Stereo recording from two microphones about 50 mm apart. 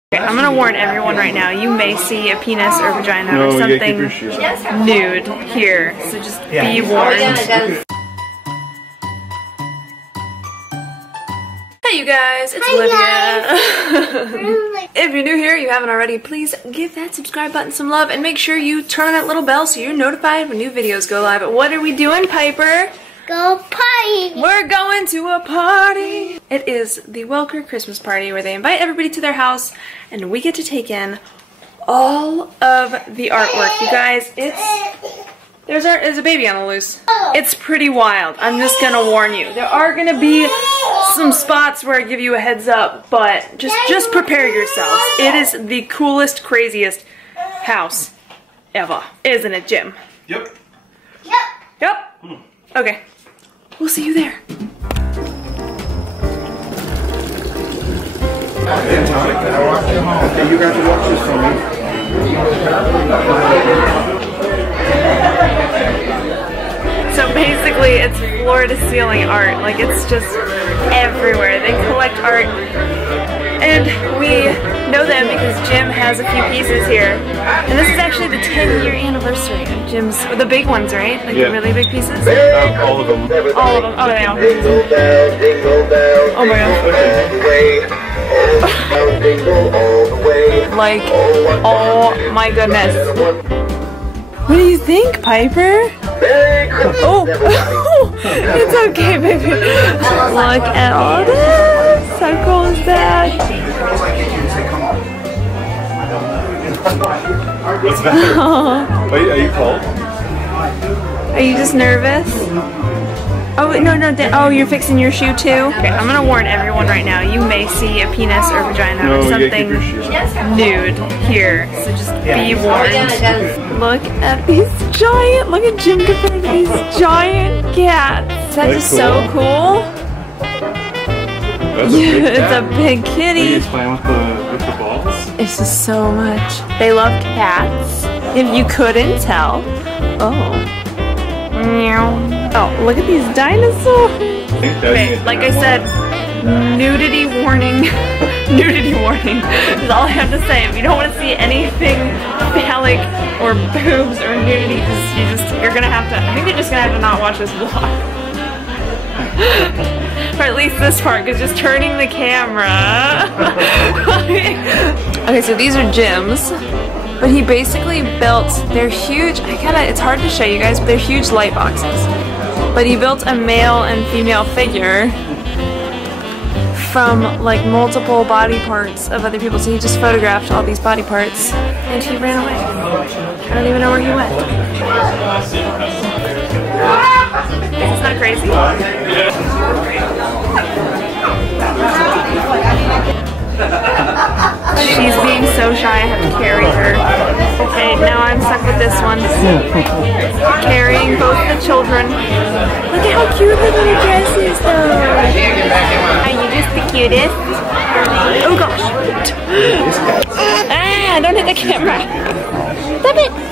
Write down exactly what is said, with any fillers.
I'm gonna warn everyone right now, you may see a penis or vagina no, or something nude here, so just yeah. be warned. Hey you guys, it's Hi Olivia. If you're new here, you haven't already, please give that subscribe button some love and make sure you turn on that little bell so you're notified when new videos go live. But what are we doing, Piper? Go party! We're going to a party! It is the Welker Christmas party where they invite everybody to their house and we get to take in all of the artwork. You guys, it's... There's, our, there's a baby on the loose. It's pretty wild. I'm just gonna warn you. There are gonna be some spots where I give you a heads up, but just, just prepare yourselves. It is the coolest, craziest house ever. Isn't it, Jim? Yep. Yep. Yep. Hmm. Okay. We'll see you there. Hey, Tommy, can I walk you home? Okay, you got to watch this for me. So basically, it's floor-to-ceiling art. Like, it's just everywhere. They collect art. And we know them because Jim has a few pieces here. And this is actually the ten year anniversary of Jim's, the big ones, right? Like yeah. the really big pieces? Um, all of them. All of them. Oh, they all. Oh my god. Like, oh my goodness. What do you think, Piper? Oh, it's okay, baby. Look at all this. How cool is that? What's that? Oh. Wait, are you cold? Are you just nervous? Oh, no, no. Oh, you're fixing your shoe too? Okay, I'm gonna warn everyone right now. You may see a penis or vagina no, or something nude here, so just yeah. be warned. Look at these giant, look at Jim compared to these giant cats. That is cool. so cool. That's a big cat. It's a big kitty. He's playing with the, with the balls. It's just so much. They love cats. If you couldn't tell. Oh. Meow. Oh, look at these dinosaurs. Okay, like I said, nudity warning. Nudity warning is all I have to say. If you don't want to see anything phallic or boobs or nudity, just, you just, you're gonna have to, I think you're just gonna have to not watch this vlog. Or at least this part, because just turning the camera. Okay, so these are Jim's. But he basically built, they're huge, I gotta, it's hard to show you guys, but they're huge light boxes. But he built a male and female figure from like multiple body parts of other people. So he just photographed all these body parts and he ran away. I don't even know where he went. Isn't that crazy? She's being so shy, I have to carry her. Okay, now I'm stuck with this one. Carrying both the children. Look at how cute her little dress is though. Are you just the cutest? Oh gosh. Ah, don't hit the camera. Stop it.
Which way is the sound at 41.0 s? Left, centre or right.
Centre.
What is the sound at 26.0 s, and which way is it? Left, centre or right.
Speech, left.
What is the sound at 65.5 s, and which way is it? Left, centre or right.
Chatter, centre.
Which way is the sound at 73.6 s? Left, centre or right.
Centre.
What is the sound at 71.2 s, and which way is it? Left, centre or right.
Music, centre.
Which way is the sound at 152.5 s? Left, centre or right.
Centre.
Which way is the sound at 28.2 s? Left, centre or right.
Centre.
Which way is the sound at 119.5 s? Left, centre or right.
Centre.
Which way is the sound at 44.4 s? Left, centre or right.
Left.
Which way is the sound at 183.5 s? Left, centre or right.
Centre.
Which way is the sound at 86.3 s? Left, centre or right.
Centre.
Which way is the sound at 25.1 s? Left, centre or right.
Centre.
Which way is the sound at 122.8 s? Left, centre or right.
Left.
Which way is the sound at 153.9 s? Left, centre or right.
Centre.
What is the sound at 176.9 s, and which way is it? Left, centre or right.
Speech, centre.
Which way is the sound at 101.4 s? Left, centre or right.
Centre.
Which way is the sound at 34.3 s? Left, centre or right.
Left.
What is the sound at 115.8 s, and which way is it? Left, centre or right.
Speech, centre.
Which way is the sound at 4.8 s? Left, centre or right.
Centre.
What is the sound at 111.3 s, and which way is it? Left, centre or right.
A woman's voice, centre.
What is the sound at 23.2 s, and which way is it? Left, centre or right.
A man's voice, left.